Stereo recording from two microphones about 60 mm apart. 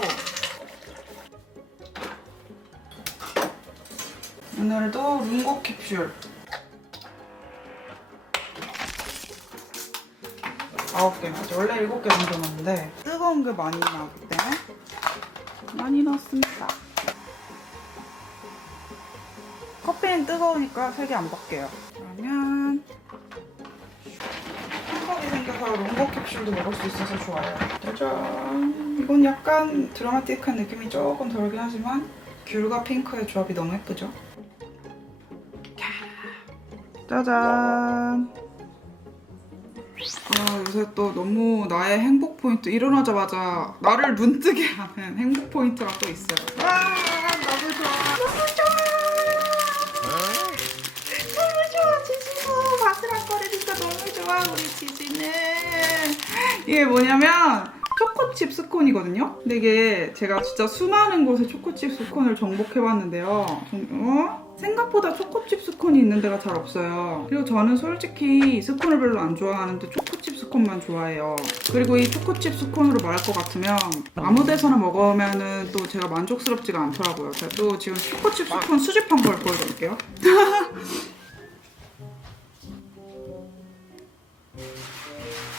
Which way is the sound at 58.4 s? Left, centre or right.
Centre.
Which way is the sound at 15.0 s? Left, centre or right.
Left.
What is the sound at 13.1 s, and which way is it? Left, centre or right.
Speech, left.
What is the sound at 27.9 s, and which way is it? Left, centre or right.
Speech, centre.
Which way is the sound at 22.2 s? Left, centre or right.
Left.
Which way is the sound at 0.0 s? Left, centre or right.
Centre.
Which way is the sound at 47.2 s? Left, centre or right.
Centre.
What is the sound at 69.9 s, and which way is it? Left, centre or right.
Plop, centre.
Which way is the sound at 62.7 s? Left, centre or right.
Right.